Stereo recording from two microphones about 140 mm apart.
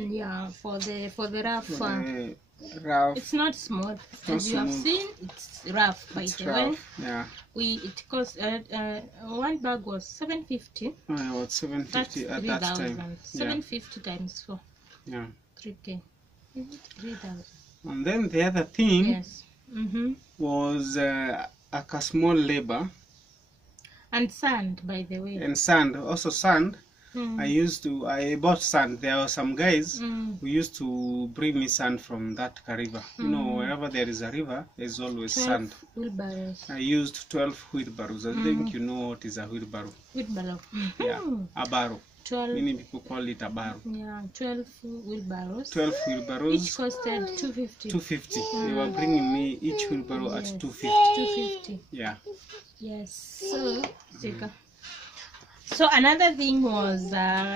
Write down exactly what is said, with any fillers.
Yeah, for the for the rough. For the rough. It's not smooth. It's not As smooth. You have seen, it's rough. By it's the rough. way, yeah. We it cost uh, uh, one bag was seven fifty. Oh, yeah, what seven fifty at that time? Seven fifty yeah. times four. Yeah. Three k. Is it three thousand? And then the other thing. Yes. Mm-hmm. Was uh, a small labor. And sand, by the way. And sand, also sand. Mm. I used to, I bought sand. There were some guys mm. who used to bring me sand from that river. Mm. You know, wherever there is a river, there's always sand. Wheelbarrows. I used twelve wheelbarrows. I mm. think you know what is a wheelbarrow. Wheelbarrow. Yeah, a barrow. twelve. Many people call it a barrow. Yeah, twelve wheelbarrows. twelve wheelbarrows. Each costed two fifty. two fifty. Mm. They were bringing me each wheelbarrow yes. at two fifty. two fifty. Yeah. Yes. So, mm. so another thing was. Uh,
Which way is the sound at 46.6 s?
20° right (ahead or behind).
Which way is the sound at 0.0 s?
20° right (ahead or behind).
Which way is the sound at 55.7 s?
15° right (ahead or behind).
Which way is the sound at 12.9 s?
20° right (ahead or behind).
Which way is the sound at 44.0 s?
20° right (ahead or behind).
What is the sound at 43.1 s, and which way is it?
Speech, 5° left (ahead or behind).